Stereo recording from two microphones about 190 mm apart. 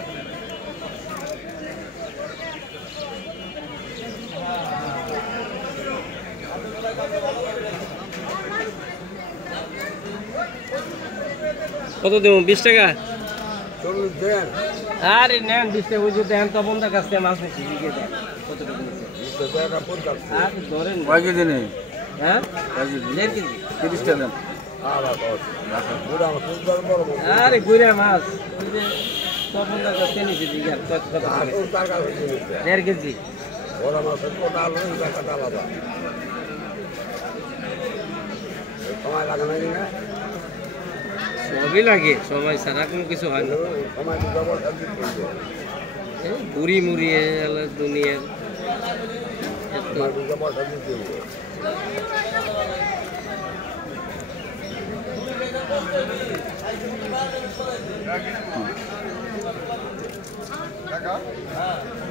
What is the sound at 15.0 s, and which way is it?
Speech, 25° right (ahead or behind).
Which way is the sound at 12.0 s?
45° right (ahead or behind).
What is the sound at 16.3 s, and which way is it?
A man's voice, 25° left (ahead or behind).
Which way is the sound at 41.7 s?
60° right (ahead or behind).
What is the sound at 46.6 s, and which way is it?
Speech, 60° right (ahead or behind).